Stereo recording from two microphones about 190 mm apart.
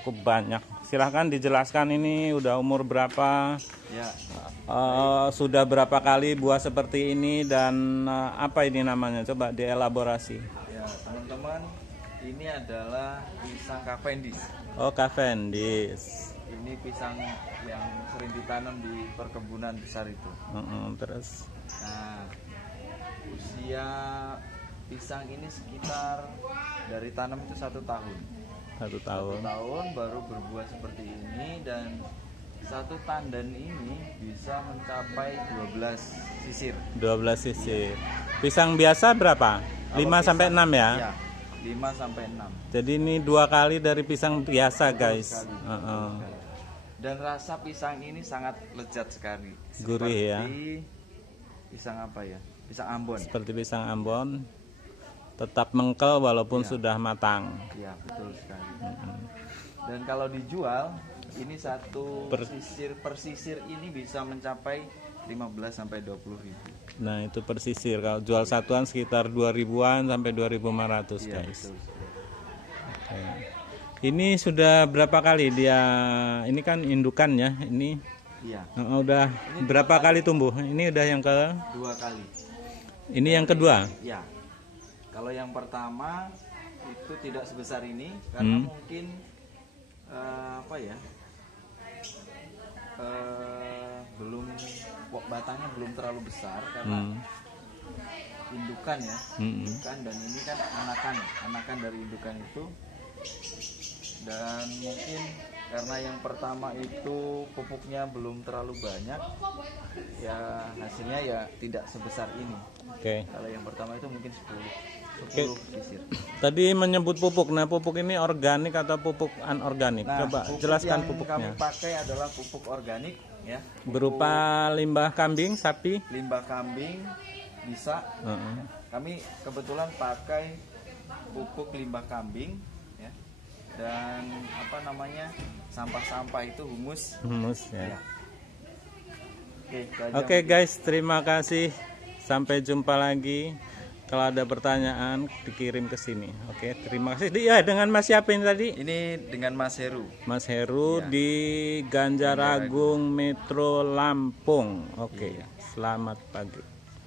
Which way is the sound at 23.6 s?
10° right (ahead or behind).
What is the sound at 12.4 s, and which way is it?
Speech, 10° right (ahead or behind).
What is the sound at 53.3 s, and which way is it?
A man's voice, 20° left (ahead or behind).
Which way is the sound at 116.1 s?
20° left (ahead or behind).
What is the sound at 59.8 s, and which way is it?
A man's voice, 10° right (ahead or behind).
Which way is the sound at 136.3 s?
10° right (ahead or behind).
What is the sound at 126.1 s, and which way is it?
Speech, 15° right (ahead or behind).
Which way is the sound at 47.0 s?
5° right (ahead or behind).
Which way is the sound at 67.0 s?
20° left (ahead or behind).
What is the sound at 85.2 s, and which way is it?
Speech, 10° right (ahead or behind).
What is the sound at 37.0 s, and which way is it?
A man's voice, 15° left (ahead or behind).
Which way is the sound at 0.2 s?
10° right (ahead or behind).